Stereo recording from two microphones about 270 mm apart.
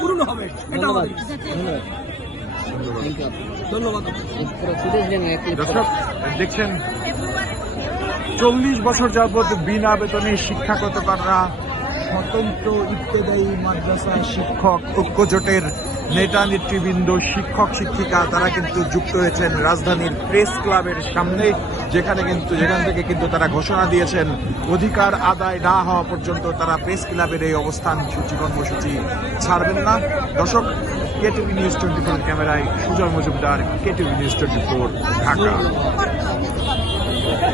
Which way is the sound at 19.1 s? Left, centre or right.
Centre.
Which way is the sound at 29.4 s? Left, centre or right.
Centre.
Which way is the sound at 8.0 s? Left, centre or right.
Centre.